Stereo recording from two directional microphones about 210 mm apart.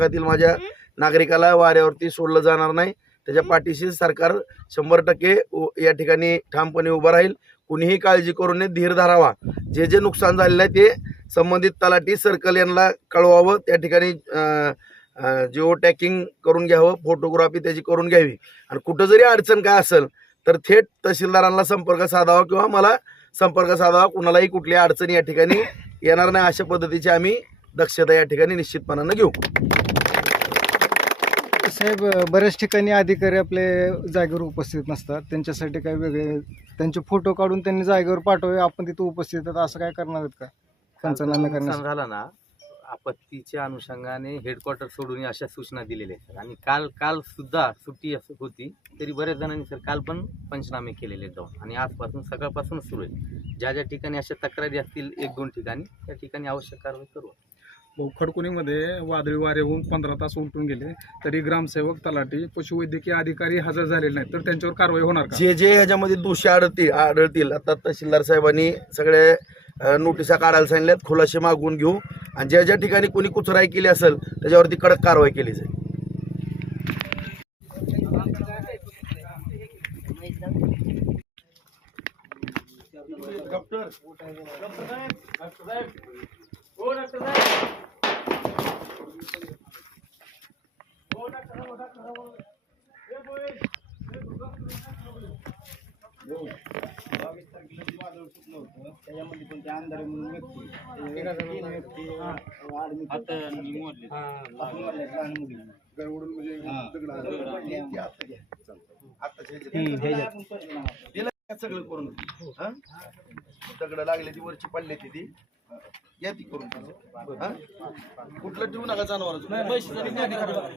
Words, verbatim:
भागातील माझ्या नागरिकाला वाऱ्यावरती सोडलं जाणार नाही। त्याच्या पाठीशी सरकार शंभर टक्के या ठिकाणी ठामपणे उभं राहील। कुणीही काळजी करू नये, धीर धरावा। जे जे नुकसान झालेलं आहे ते संबंधित तलाठी सर्कल यांना कळवावं। त्या ठिकाणी जिओ टॅगिंग करून घ्यावं, फोटोग्राफी त्याची करून घ्यावी आणि कुठं जरी अडचण काय असेल तर थेट तहसीलदारांना संपर्क साधावा किंवा मला संपर्क साधावा। कुणालाही कुठली अडचण या ठिकाणी येणार नाही अशा पद्धतीची आम्ही दक्षता या ठिकाणी निश्चितपणाने घेऊ। साहेब, बऱ्याच ठिकाणी अधिकारी आपले जागेवर उपस्थित नसतात, त्यांच्यासाठी काय वेगळे त्यांचे फोटो काढून त्यांनी जागेवर पाठवावे, आपण तिथे उपस्थित आहेत असं काय करणार आहेत का? पंचनामे करण्यात झाला ना, आपत्तीच्या अनुषंगाने हेडक्वार्टर सोडून अशा सूचना दिलेल्या आहेत आणि काल काल सुद्धा सुट्टी असं होती तरी बऱ्याच जणांनी सर काल पण पंचनामे केलेले जाऊन आणि आजपासून सकाळपासून सुरू आहे। ज्या ज्या ठिकाणी अशा तक्रारी असतील एक दोन ठिकाणी त्या ठिकाणी आवश्यक कारवाई करू। खडकुणीमध्ये वादळी वारे होऊन पंधरा तास उलटून गेले तरी ग्रामसेवक, तलाठी, पशुवैद्यकीय अधिकारी हजर झालेले नाहीत, तर त्यांच्यावर कारवाई होणार का? जे जे ह्याच्यामध्ये दोषी आढळतील आढळतील आता तहसीलदार साहेबांनी सगळे नोटिसा काढायला सांगितल्यात, खुलासे मागवून घेऊ आणि ज्या ज्या ठिकाणी कोणी कुचराई केली असेल त्याच्यावरती कडक कारवाई केली जाईल। डॉक्टर डॉक्टर साहेब डॉक्टर साहेब ओ डॉक्टर साहेब ओ डॉक्टर साहेब डॉक्टर साहेब ए बोय ए डॉक्टर साहेब बावीस तारखेला जी वादळ सुटलं होतं त्याच्यामध्ये पण त्या अंधारे म्हणून व्यक्ती तीन व्यक्ती हात मोडले मोडले लहान मुली गडवडून म्हणजे दगड आले आता घ्या आता सगळं करून हा दगड लागले ती वरची पडले ती ती या ती करून कुठलं ठेवू नका जनावर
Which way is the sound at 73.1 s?
10° left (ahead or behind).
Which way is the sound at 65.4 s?
25° left (ahead or behind).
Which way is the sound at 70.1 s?
20° left (ahead or behind).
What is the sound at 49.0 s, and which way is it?
Speech, 20° left (ahead or behind).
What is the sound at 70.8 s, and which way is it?
A man's voice, 10° left (ahead or behind).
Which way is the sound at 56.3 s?
5° left (ahead or behind).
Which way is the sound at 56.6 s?
20° left (ahead or behind).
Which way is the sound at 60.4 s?
60° left (ahead or behind).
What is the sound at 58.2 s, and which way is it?
Speech, 60° left (ahead or behind).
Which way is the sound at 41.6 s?
15° left (ahead or behind).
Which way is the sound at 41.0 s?
Centre (ahead or behind).